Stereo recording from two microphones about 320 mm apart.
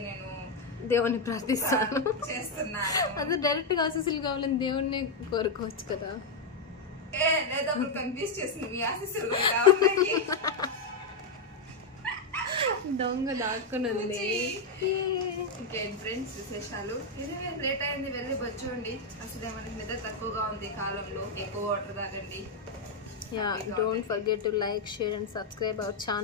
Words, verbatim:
నేను దేవుని ప్రార్థిస్తాను చేస్తున్నాను. అదే డైరెక్ట్ గా ఆశీస్సులు కావాలని దేవుణ్ణి కోరుకోవచ్చు కదా. ఏ లేదా కన్ఫ్యూజ్ చేసింది మీ ఆశీస్సులు కావాలి. దొంగ దాక్కునుంది. ఇంకేం ఫ్రెండ్స్ విశేషాలు? లేట్ అయింది, వెళ్ళి వచ్చేయండి. అసలు మనకి నిద్ర తక్కువగా ఉంది కాలంలో, ఎక్కువ వాటర్ తాగండి. Yeah, don't forget to like, share and subscribe our channel.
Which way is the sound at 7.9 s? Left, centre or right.
Centre.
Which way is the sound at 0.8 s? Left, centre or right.
Centre.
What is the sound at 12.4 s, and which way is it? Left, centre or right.
Dog, centre.